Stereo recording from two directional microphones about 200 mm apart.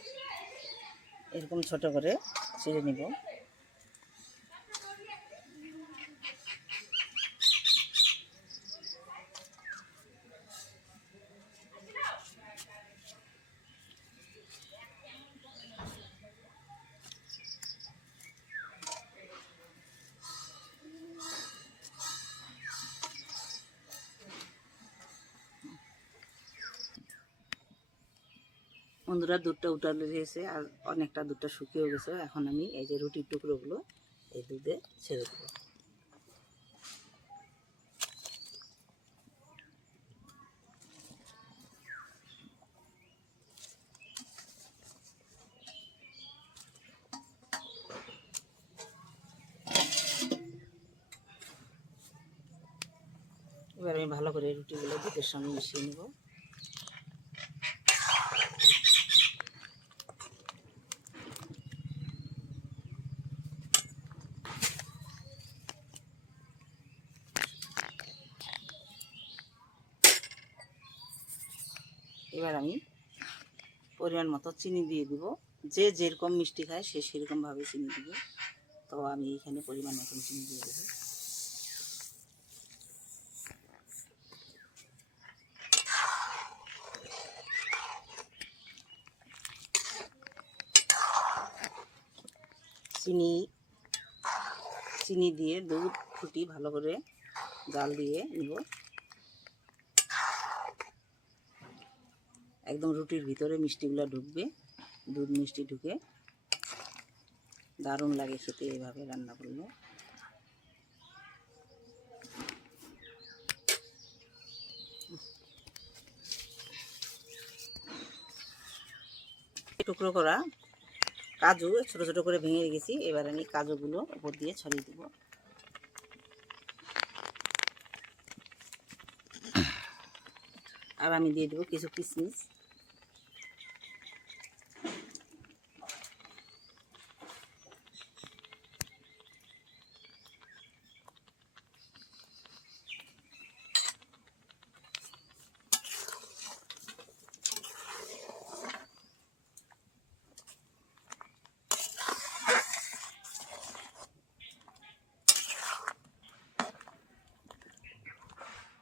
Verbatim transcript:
এরকম ছোট করে ছিঁড়ে নিব। বন্ধুরা দুধটা উঠালে দিয়েছে আর অনেকটা দুধটা শুকিয়ে গেছে। এখন আমি এই যে রুটির টুকরোগুলো এই দুধে ছেড়ে দেবো। এবার আমি ভালো করে রুটিগুলো দুধের সঙ্গে মিশিয়ে নেব। এবার আমি পরিমাণ মতো চিনি দিয়ে দিব। যে যেরকম মিষ্টি খায় সে সেরকমভাবে চিনি দিব। তো আমি এখানে পরিমাণ মতো চিনি দিয়ে দেব। চিনি চিনি দিয়ে দুধ ফুটি ভালো করে জাল দিয়ে নিব। একদম রুটির ভিতরে মিষ্টিগুলো ঢুকবে, দুধ মিষ্টি ঢুকে দারুণ লাগে খেতে এইভাবে রান্না করলে। টুকরো করা কাজু ছোট ছোট করে ভেঙে রেখেছি। এবার আমি কাজুগুলো উপর দিয়ে ছড়িয়ে দেব। আর আমি দিয়ে দেবো কিছু কিশমিশ।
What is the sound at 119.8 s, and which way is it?
Speech, centre (ahead or behind).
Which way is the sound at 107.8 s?
10° right (ahead or behind).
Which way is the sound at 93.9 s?
5° right (ahead or behind).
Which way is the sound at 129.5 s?
10° right (ahead or behind).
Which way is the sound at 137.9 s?
Centre (ahead or behind).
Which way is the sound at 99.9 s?
Centre (ahead or behind).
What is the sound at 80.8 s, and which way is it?
Snake, centre (ahead or behind).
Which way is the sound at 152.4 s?
10° left (ahead or behind).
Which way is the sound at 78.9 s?
10° right (ahead or behind).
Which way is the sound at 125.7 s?
5° left (ahead or behind).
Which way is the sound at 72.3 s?
15° right (ahead or behind).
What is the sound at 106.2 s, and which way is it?
Biting, 10° left (ahead or behind).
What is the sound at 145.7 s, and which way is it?
Stir, 10° right (ahead or behind).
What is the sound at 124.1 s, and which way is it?
Speech, 15° left (ahead or behind).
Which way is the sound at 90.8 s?
15° right (ahead or behind).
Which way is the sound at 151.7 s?
15° right (ahead or behind).